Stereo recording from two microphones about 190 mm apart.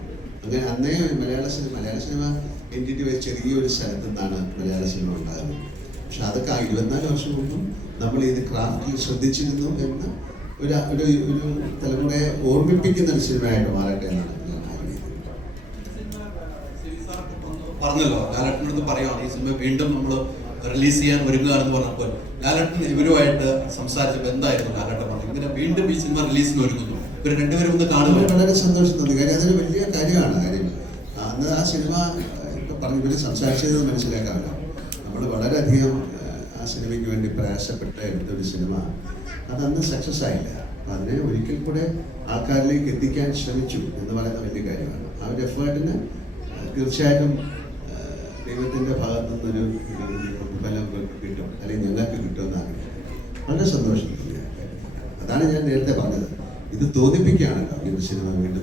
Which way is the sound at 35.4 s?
65° right (ahead or behind).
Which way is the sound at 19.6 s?
65° right (ahead or behind).